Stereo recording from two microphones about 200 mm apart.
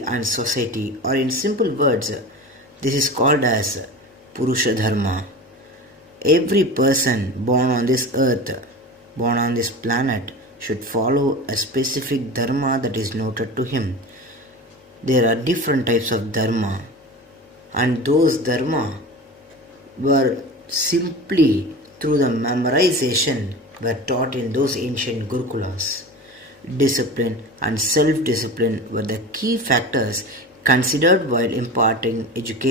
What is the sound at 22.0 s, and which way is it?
Speech, 45° right (ahead or behind).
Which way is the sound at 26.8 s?
45° right (ahead or behind).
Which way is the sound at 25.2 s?
40° right (ahead or behind).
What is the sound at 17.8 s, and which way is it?
Speech, 45° right (ahead or behind).